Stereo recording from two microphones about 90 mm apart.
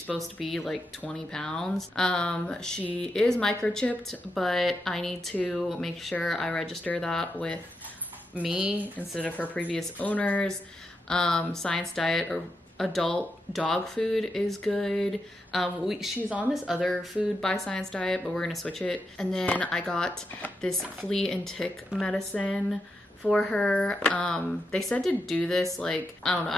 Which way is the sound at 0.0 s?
5° left (ahead or behind).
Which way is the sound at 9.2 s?
15° left (ahead or behind).